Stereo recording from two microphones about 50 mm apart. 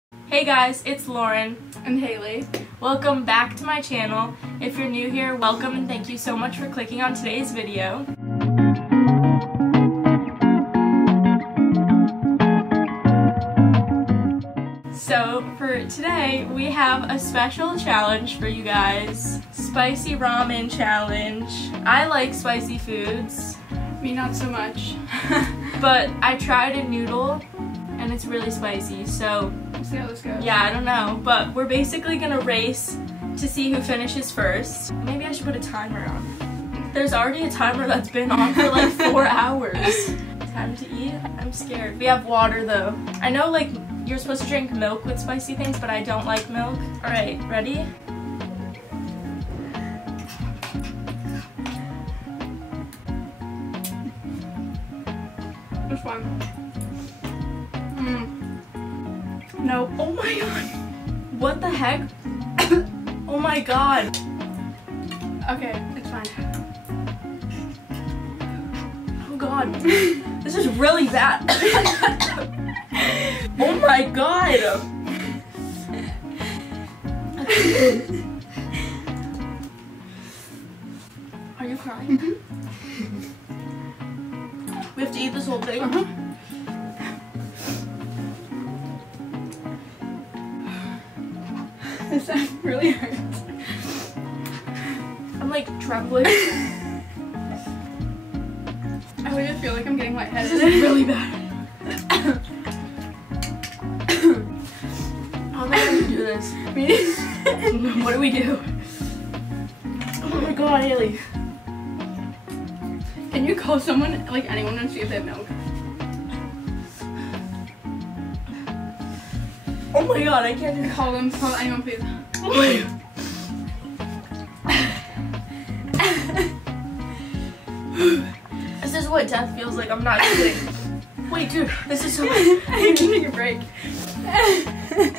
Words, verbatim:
Hey guys, it's Lauren and Haley. Welcome back to my channel. If you're new here, welcome and thank you so much for clicking on today's video. So for today, we have a special challenge for you guys. Spicy ramen challenge. I like spicy foods. Me not so much. But I tried a noodle and it's really spicy, so we'll see how this goes. Yeah, I don't know, but we're basically gonna race to see who finishes first. Maybe I should put a timer on. There's already a timer that's been on for like four hours. Time to eat? I'm scared. We have water though. I know like you're supposed to drink milk with spicy things, but I don't like milk. Alright, ready? It's fine. Mm. No. Oh my god. What the heck? Oh my god. Okay, it's fine. Oh god. This is really bad. Oh my god. Are you crying? Mm-hmm. We have to eat this whole thing. Uh-huh. This really hurts. I'm like trembling. I really feel like I'm getting lightheaded. This is really bad. How am I gonna do this? What do we do? Oh my god, Haley. Can you call someone, like anyone, and see if they have milk? Oh my god, I can't even call them. Call anyone, please. Oh my god. This is what death feels like. I'm not kidding. Wait, dude, this is so much. I need to take a break.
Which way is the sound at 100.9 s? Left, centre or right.
Centre.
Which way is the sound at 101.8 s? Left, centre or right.
Centre.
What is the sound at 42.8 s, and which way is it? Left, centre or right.
A woman's voice, centre.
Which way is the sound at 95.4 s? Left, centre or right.
Centre.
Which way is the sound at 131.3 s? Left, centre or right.
Centre.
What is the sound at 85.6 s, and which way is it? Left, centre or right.
Speech, centre.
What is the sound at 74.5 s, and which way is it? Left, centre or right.
Music, centre.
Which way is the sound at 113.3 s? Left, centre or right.
Centre.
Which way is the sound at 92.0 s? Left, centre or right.
Centre.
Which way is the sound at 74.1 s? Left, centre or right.
Centre.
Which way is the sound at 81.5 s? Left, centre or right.
Centre.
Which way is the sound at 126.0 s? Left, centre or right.
Centre.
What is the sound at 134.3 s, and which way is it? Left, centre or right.
Speech, right.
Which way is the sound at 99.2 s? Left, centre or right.
Centre.